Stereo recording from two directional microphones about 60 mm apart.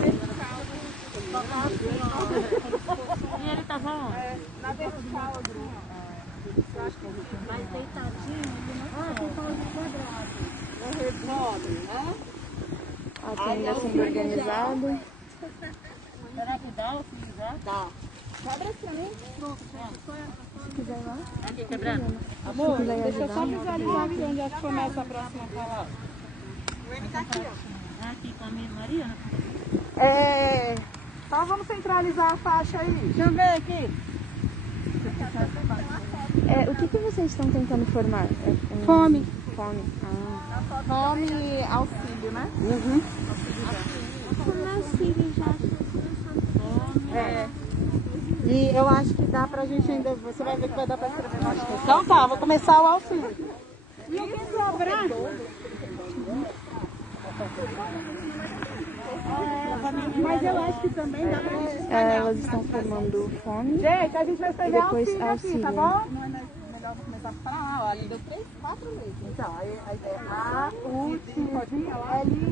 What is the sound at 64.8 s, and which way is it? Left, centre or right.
A woman's voice, left.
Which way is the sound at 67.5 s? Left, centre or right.
Left.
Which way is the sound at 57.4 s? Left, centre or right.
Left.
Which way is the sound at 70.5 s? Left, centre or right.
Left.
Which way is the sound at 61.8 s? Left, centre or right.
Centre.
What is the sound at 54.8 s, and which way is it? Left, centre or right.
Snake, left.